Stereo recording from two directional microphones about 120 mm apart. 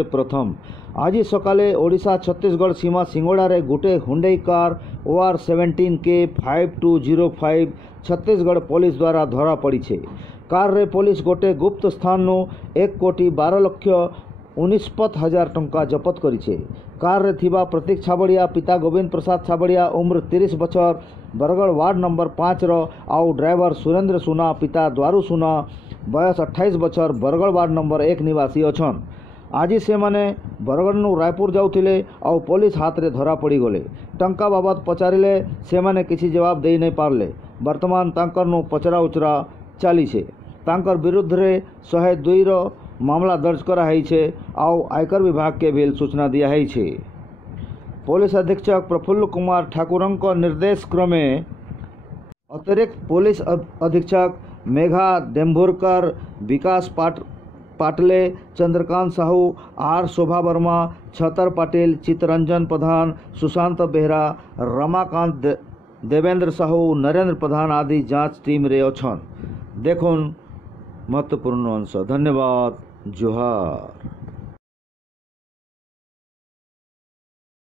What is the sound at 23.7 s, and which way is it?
Speech, 45° left (ahead or behind).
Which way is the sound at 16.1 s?
40° left (ahead or behind).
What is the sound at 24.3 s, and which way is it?
A man's voice, 30° left (ahead or behind).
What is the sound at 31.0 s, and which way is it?
A man's voice, 35° left (ahead or behind).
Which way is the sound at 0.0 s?
40° left (ahead or behind).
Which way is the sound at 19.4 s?
35° left (ahead or behind).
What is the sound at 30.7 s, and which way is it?
Speech, 10° left (ahead or behind).